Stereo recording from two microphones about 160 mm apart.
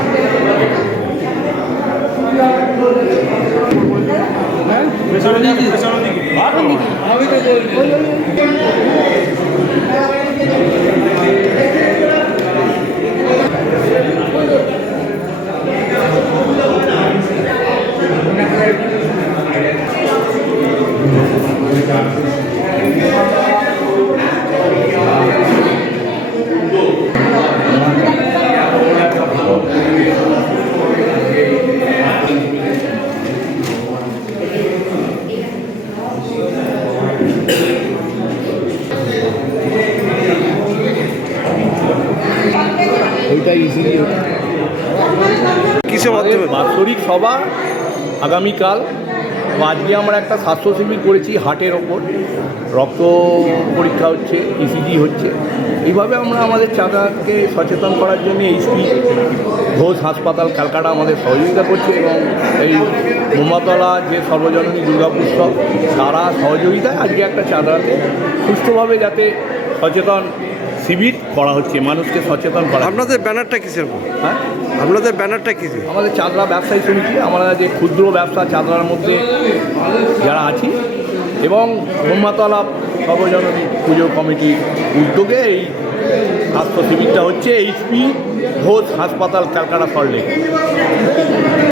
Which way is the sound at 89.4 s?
30° right (ahead or behind).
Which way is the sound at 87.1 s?
30° right (ahead or behind).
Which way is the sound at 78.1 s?
35° right (ahead or behind).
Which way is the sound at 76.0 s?
30° right (ahead or behind).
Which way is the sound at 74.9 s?
Centre (ahead or behind).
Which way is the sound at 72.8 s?
Centre (ahead or behind).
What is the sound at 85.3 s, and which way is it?
Speech, 30° right (ahead or behind).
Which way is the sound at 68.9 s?
35° right (ahead or behind).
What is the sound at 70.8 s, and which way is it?
A man's voice, 45° right (ahead or behind).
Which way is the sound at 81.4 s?
35° right (ahead or behind).